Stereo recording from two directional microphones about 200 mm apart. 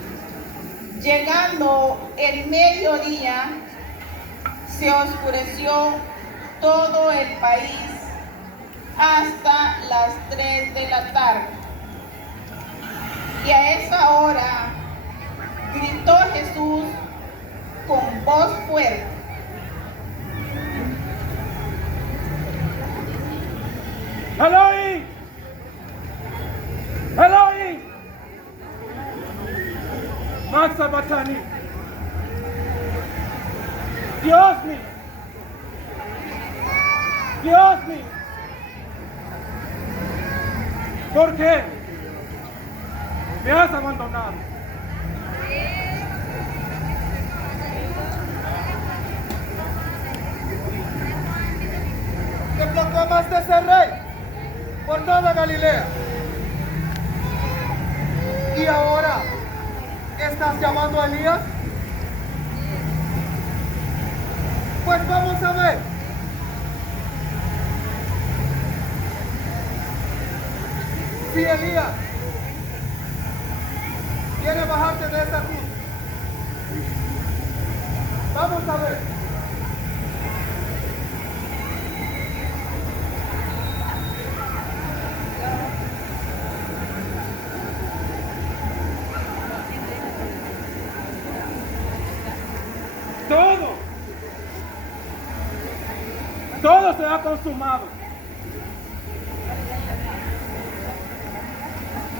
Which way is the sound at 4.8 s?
20° right (ahead or behind).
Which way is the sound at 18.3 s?
20° right (ahead or behind).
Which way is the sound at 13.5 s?
20° right (ahead or behind).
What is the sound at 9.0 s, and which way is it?
Music, 30° right (ahead or behind).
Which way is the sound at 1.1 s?
20° right (ahead or behind).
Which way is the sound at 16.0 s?
25° right (ahead or behind).